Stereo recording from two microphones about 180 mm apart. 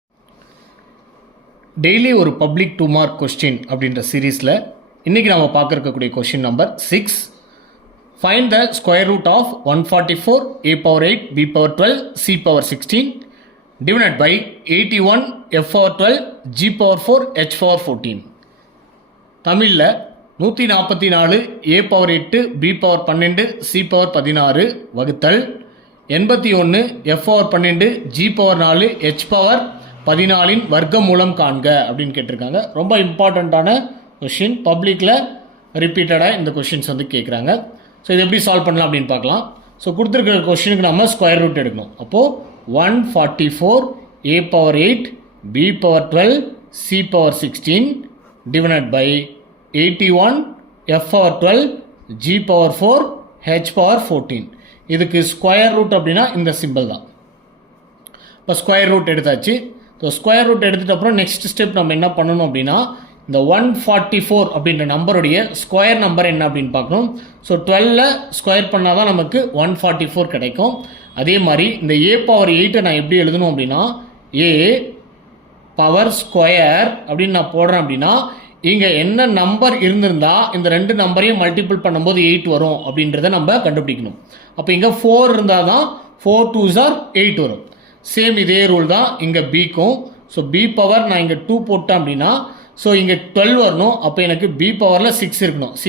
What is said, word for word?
Daily ஒரு public two mark question அப்படின்ற சீரீஸில் இன்றைக்கி நம்ம பார்க்க இருக்கக்கூடிய question number six. Find the square root of one forty four a power eight B power twelve C power sixteen divided by eighty one F power twelve G power four H power fourteen. தமிழில் நூற்றி நாற்பத்தி நாலு a power எட்டு B power பன்னெண்டு C power பதினாறு வகுத்தல் எண்பத்தி ஒன்று எஃப் பவர் பன்னெண்டு ஜி பவர் நாலு ஹெச் பவர் பதினாலின் வர்க்க மூலம் காண்க அப்படின்னு கேட்டிருக்காங்க. ரொம்ப இம்பார்ட்டண்ட்டான கொஷின், பப்ளிக்கில் ரிப்பீட்டடாக இந்த கொஷின்ஸ் வந்து கேட்குறாங்க. ஸோ இது எப்படி சால்வ் பண்ணலாம் அப்படின்னு பார்க்கலாம். ஸோ கொடுத்துருக்கிற கொஷினுக்கு நம்ம ஸ்கொயர் ரூட் எடுக்கணும். அப்போது one forty four a power eight B power twelve C power sixteen divided by eighty one F power twelve G power four H power fourteen. இதுக்கு ஸ்கொயர் ரூட் அப்படின்னா இந்த சிம்பிள் தான். இப்போ ஸ்கொயர் ரூட் எடுத்தாச்சு. So square root எடுத்துகிட்ட அப்புறம் next step நம்ம என்ன பண்ணணும் அப்படின்னா இந்த ஒன் ஃபார்ட்டி ஃபோர் அப்படின்ற நம்பருடைய ஸ்கொயர் நம்பர் என்ன அப்படின்னு பார்க்கணும். ஸோ டுவெல்ல ஸ்கொயர் பண்ணால் தான் நமக்கு ஒன் ஃபார்ட்டி ஃபோர் கிடைக்கும். அதே மாதிரி இந்த ஏ பவர் எயிட்டை நான் எப்படி எழுதணும் அப்படின்னா ஏ பவர் ஸ்கொயர் அப்படின்னு நான் போடுறேன் அப்படின்னா இங்கே என்ன நம்பர் இருந்திருந்தால் இந்த ரெண்டு நம்பரையும் மல்டிபிள் பண்ணும்போது எயிட் வரும் அப்படின்றத நம்ம கண்டுபிடிக்கணும். அப்போ இங்கே ஃபோர் இருந்தால் தான் ஃபோர் டூ ஜார் எயிட் வரும். சேம் இதே ரூல் தான் இங்கே பிக்கும். ஸோ பி பவர் நான் இங்கே டூ போட்டேன் அப்படின்னா ஸோ இங்கே டுவெல் வரணும். அப்போ எனக்கு பி பவரில் சிக்ஸ் இருக்கணும்.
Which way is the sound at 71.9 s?
55° right (ahead or behind).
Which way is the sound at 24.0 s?
60° right (ahead or behind).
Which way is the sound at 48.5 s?
55° right (ahead or behind).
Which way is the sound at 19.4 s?
60° right (ahead or behind).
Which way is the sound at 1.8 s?
65° right (ahead or behind).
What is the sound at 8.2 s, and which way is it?
Speech, 65° right (ahead or behind).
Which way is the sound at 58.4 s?
55° right (ahead or behind).